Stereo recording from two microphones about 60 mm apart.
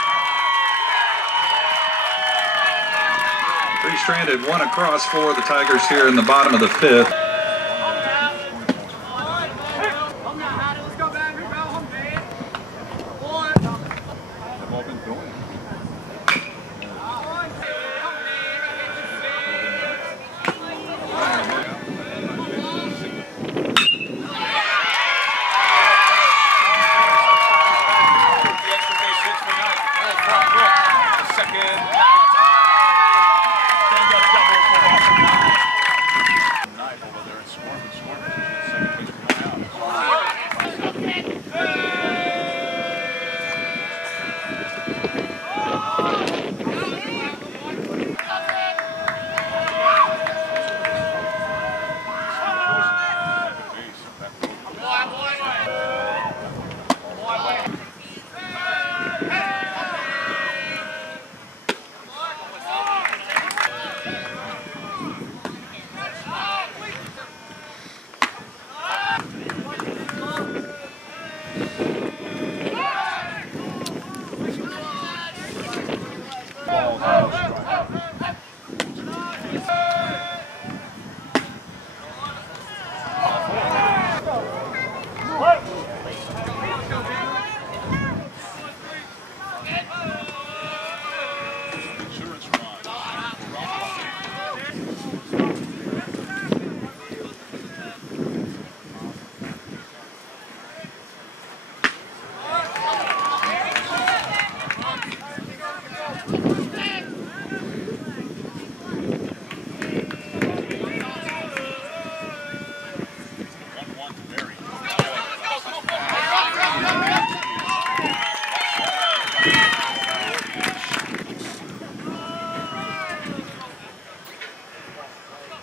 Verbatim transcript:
Three stranded, one across for the Tigers here in the bottom of the fifth.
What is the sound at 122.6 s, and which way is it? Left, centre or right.
Cat, right.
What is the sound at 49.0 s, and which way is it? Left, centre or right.
Run, right.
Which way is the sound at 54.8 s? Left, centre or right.
Right.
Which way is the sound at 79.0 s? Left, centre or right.
Centre.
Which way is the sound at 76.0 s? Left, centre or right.
Centre.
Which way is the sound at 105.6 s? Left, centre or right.
Right.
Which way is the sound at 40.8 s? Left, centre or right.
Centre.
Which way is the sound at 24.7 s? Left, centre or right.
Right.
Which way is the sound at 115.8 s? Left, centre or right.
Right.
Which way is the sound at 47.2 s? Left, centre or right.
Centre.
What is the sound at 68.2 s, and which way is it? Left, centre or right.
Chop, centre.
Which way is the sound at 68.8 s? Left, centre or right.
Right.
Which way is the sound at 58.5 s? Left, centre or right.
Centre.